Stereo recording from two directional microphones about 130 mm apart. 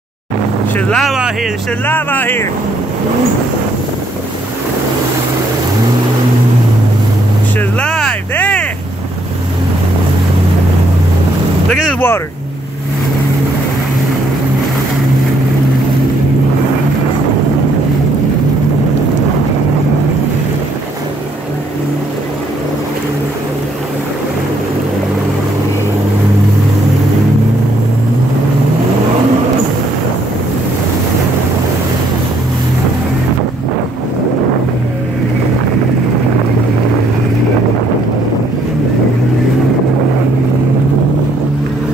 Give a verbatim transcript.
Shit's live out here. Shit's live out here. Shit's live. There. Look at this water.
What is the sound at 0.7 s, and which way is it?
Speech, 10° left (ahead or behind).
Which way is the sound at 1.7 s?
15° left (ahead or behind).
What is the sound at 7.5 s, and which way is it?
Vehicle, 10° left (ahead or behind).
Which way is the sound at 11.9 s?
15° left (ahead or behind).